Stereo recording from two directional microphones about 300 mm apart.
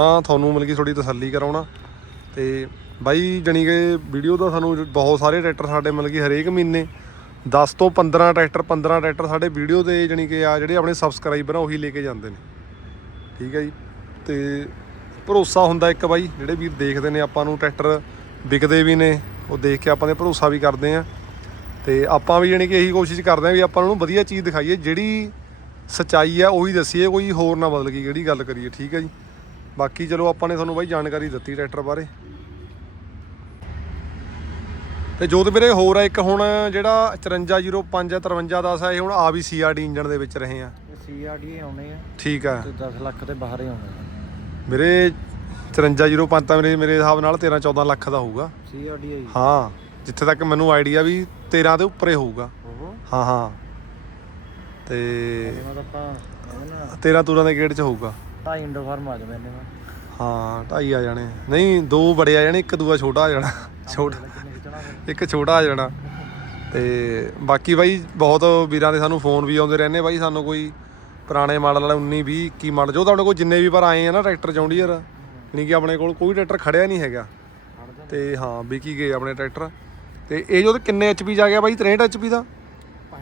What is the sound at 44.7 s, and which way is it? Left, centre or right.
A man's voice, centre.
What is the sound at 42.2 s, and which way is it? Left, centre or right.
Speech, centre.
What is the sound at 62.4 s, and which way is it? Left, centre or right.
Speech, centre.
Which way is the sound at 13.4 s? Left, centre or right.
Centre.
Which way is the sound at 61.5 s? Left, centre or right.
Centre.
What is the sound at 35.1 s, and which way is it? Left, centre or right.
Speech, centre.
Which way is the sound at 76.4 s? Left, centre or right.
Centre.